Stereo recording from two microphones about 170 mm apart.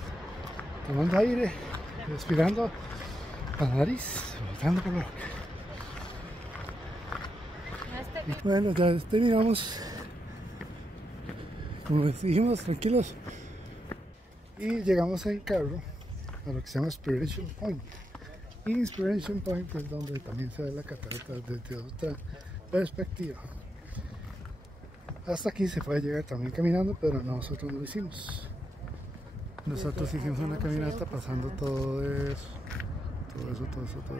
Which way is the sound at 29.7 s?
Centre (ahead or behind).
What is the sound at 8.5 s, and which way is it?
Speech, 25° right (ahead or behind).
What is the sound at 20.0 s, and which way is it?
Speech, 20° right (ahead or behind).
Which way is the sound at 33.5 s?
5° right (ahead or behind).